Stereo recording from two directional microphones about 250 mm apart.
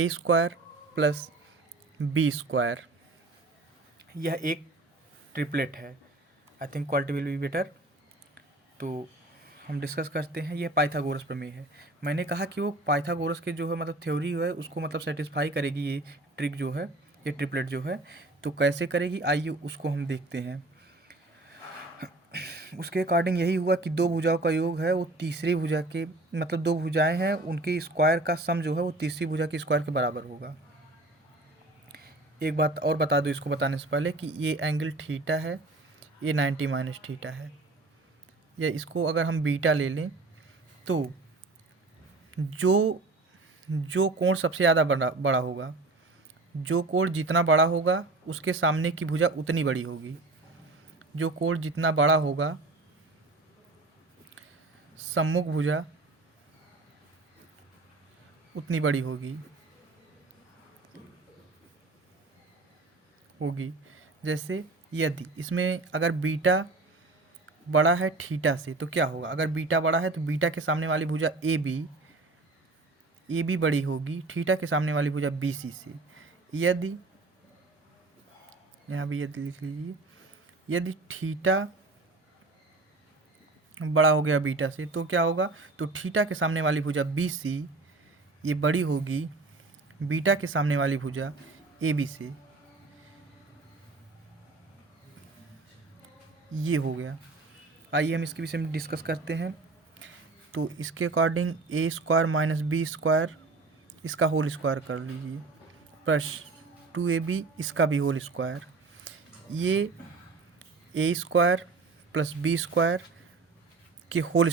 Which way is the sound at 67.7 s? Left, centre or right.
Right.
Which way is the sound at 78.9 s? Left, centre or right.
Right.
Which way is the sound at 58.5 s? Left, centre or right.
Right.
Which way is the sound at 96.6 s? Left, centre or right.
Right.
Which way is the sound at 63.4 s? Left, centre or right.
Right.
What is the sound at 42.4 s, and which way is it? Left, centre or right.
Speech, right.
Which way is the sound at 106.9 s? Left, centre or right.
Right.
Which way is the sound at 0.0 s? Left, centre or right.
Right.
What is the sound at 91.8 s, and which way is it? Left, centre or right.
Speech, right.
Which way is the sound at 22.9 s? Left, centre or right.
Right.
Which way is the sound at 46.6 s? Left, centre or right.
Right.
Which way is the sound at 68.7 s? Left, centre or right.
Right.